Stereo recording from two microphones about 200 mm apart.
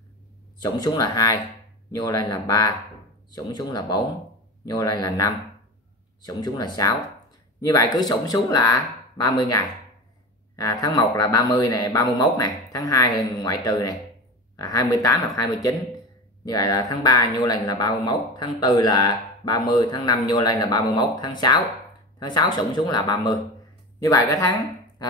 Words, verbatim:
Xổng xuống là hai, nhô lên là ba, xổng xuống là bốn, nhô lên là năm, xổng xuống là sáu. Như vậy cứ xổng xuống là ba mươi ngày. À, tháng một là ba mươi này, ba mươi mốt này, tháng hai là ngoại trừ này, là hai mươi tám hoặc hai mươi chín. Như vậy là tháng ba nhô lên là ba mươi mốt, tháng tư là ba mươi, tháng năm nhô lên là ba mươi mốt, tháng sáu, tháng sáu xổng xuống là ba mươi. Như vậy cái tháng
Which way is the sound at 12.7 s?
15° left (ahead or behind).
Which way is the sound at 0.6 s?
20° left (ahead or behind).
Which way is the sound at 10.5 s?
15° left (ahead or behind).